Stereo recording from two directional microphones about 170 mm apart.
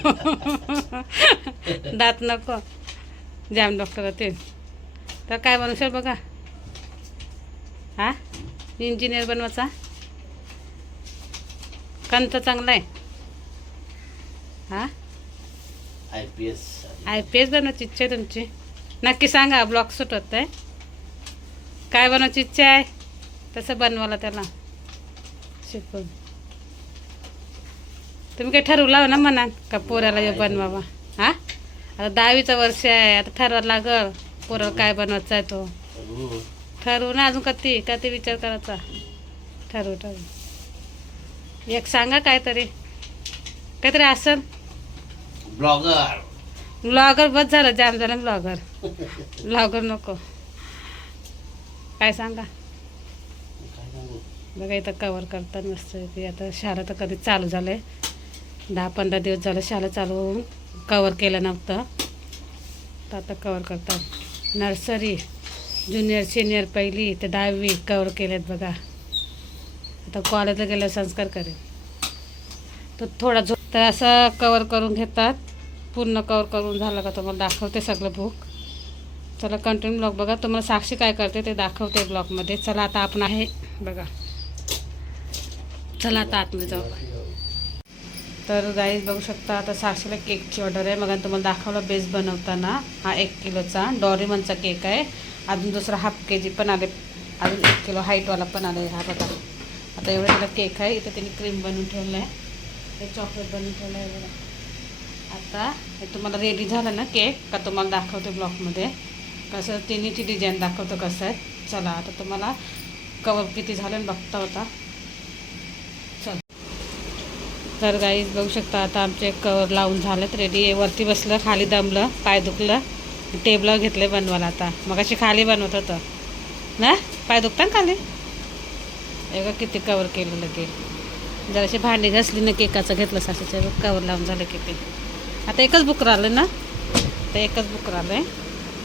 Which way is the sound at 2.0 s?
5° right (ahead or behind).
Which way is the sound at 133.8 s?
5° right (ahead or behind).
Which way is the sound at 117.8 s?
5° right (ahead or behind).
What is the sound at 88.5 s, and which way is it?
Speech, 5° right (ahead or behind).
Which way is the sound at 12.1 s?
5° right (ahead or behind).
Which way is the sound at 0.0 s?
5° right (ahead or behind).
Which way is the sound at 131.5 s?
5° right (ahead or behind).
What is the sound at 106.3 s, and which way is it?
Speech, centre (ahead or behind).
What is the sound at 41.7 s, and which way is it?
A woman's voice, centre (ahead or behind).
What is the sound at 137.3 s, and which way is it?
Speech, 5° right (ahead or behind).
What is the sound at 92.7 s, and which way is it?
A woman's voice, centre (ahead or behind).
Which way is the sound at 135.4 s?
25° right (ahead or behind).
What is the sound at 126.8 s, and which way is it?
Speech, 5° right (ahead or behind).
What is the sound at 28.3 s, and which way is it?
A woman's voice, 5° right (ahead or behind).